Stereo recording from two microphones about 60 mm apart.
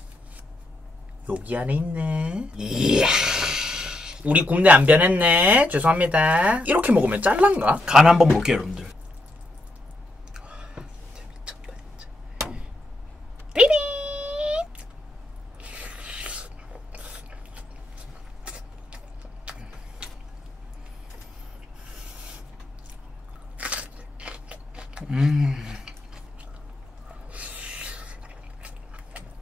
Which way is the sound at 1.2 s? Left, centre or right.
Right.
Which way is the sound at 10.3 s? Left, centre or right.
Centre.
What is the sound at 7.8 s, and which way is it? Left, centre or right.
Speech, centre.